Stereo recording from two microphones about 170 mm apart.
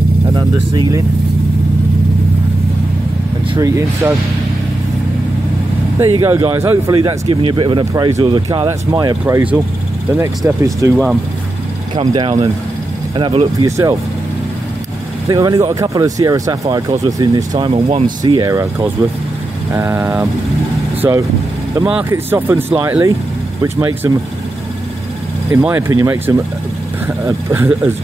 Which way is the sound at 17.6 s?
40° right (ahead or behind).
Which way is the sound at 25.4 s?
15° right (ahead or behind).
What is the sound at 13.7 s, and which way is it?
Speech, 20° right (ahead or behind).